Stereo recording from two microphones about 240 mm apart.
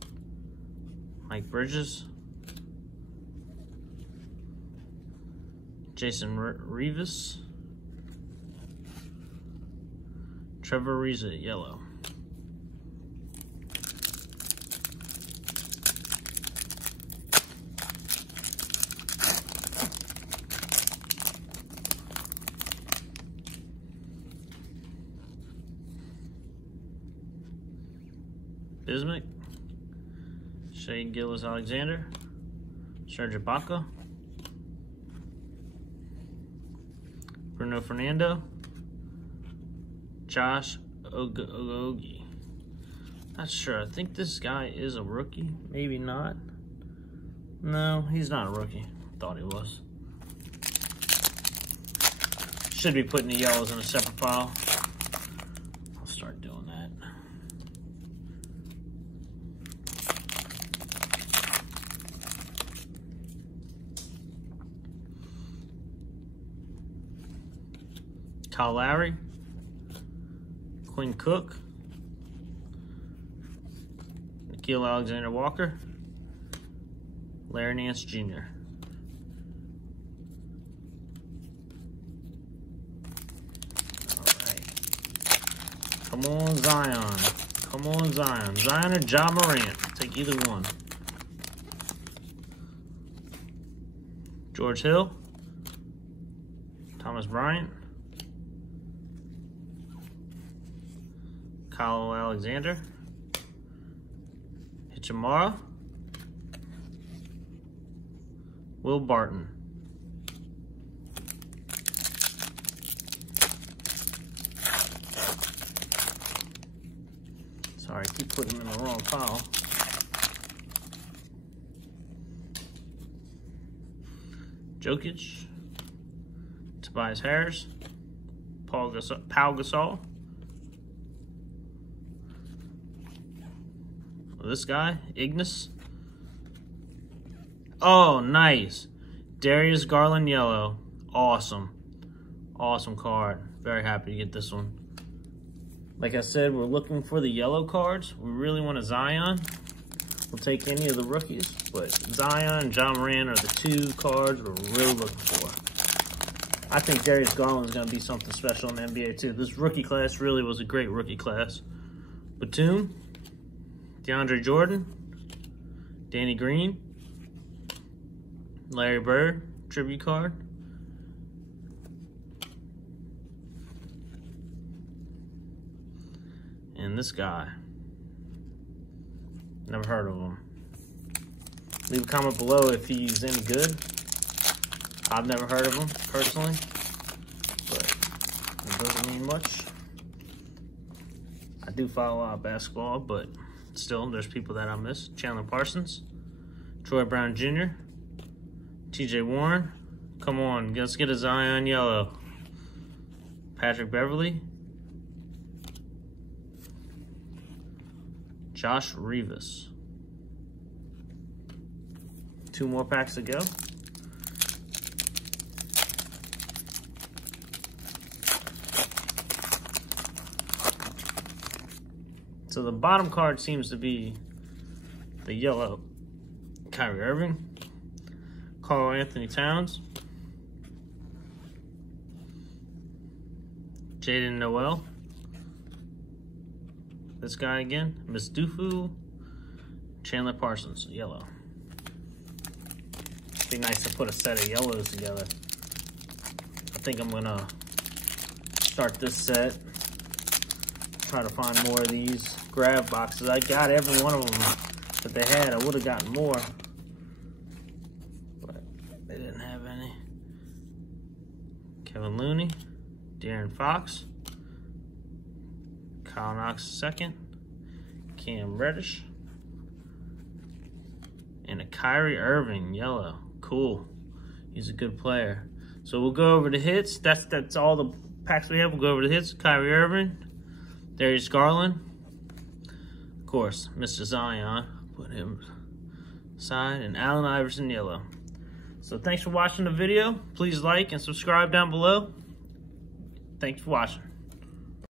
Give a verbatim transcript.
Mike Bridges, Jason Rivas, Trevor Ariza, yellow. Bismack, Shea Gilgeous-Alexander, Serge Ibaka, Bruno Fernando, Josh Okogie. Not sure. I think this guy is a rookie. Maybe not. No, he's not a rookie. Thought he was. Should be putting the yellows in a separate file. I'll start doing that. Kyle Lowry, Quinn Cook, Nickeil Alexander-Walker, Larry Nance Junior All right. Come on, Zion. Come on, Zion. Zion or Ja Morant. Take either one. George Hill, Thomas Bryant, Kyle Alexander, Hichimara, Will Barton, sorry, I keep putting them in the wrong file. Jokic, Tobias Harris, Paul Gasol, Pau Gasol. This guy, Ignis. Oh, nice. Darius Garland yellow. Awesome. Awesome card. Very happy to get this one. Like I said, we're looking for the yellow cards. We really want a Zion. We'll take any of the rookies, but Zion and Ja Morant are the two cards we're really looking for. I think Darius Garland is going to be something special in the N B A too. This rookie class really was a great rookie class. Batum, DeAndre Jordan, Danny Green, Larry Bird, tribute card. And this guy. Never heard of him. Leave a comment below if he's any good. I've never heard of him personally, but it doesn't mean much. I do follow a lot of basketball, but still, there's people that I miss. Chandler Parsons, Troy Brown Junior, T J Warren. Come on, let's get a Zion yellow. Patrick Beverly, Josh Rivas. Two more packs to go. So the bottom card seems to be the yellow Kyrie Irving, Karl Anthony Towns, Jaden Noel, this guy again, Mustafa, Chandler Parsons, yellow. It'd be nice to put a set of yellows together. I think I'm gonna start this set. Try to find more of these grab boxes. I got every one of them that they had. I would have gotten more, but they didn't have any. Kevin Looney, De'Aaron Fox, Kyle Knox second, Cam Reddish, and a Kyrie Irving yellow. Cool. He's a good player. So we'll go over the hits. That's that's all the packs we have. We'll go over the hits. Kyrie Irving, Darius Garland, of course, Mister Zion, put him aside, and Allen Iverson yellow. So thanks for watching the video. Please like and subscribe down below. Thanks for watching.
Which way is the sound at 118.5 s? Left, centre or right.
Centre.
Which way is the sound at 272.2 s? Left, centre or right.
Centre.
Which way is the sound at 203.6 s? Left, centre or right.
Centre.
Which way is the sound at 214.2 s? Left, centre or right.
Centre.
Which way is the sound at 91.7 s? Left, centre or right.
Centre.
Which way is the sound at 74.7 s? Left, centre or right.
Centre.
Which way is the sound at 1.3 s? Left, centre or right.
Centre.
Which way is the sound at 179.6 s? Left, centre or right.
Centre.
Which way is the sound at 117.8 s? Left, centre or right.
Centre.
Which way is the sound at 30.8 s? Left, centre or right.
Centre.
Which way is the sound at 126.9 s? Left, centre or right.
Centre.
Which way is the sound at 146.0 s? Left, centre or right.
Left.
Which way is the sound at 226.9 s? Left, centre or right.
Centre.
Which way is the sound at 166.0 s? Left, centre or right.
Centre.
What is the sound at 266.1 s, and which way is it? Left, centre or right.
Speech, centre.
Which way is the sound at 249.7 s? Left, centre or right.
Centre.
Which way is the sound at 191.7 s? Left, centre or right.
Centre.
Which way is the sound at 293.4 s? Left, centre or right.
Centre.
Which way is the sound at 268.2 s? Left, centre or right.
Centre.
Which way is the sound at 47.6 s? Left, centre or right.
Centre.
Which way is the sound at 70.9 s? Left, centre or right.
Centre.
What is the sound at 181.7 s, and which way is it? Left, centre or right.
Speech, centre.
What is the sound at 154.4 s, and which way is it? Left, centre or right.
Speech, centre.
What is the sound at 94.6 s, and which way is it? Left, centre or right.
Speech, centre.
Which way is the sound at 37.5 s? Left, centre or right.
Centre.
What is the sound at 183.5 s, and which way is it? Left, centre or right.
Crumpling, centre.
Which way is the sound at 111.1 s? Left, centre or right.
Centre.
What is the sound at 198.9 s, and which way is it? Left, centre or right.
Speech, centre.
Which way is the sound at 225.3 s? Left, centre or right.
Centre.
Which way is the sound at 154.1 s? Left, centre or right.
Left.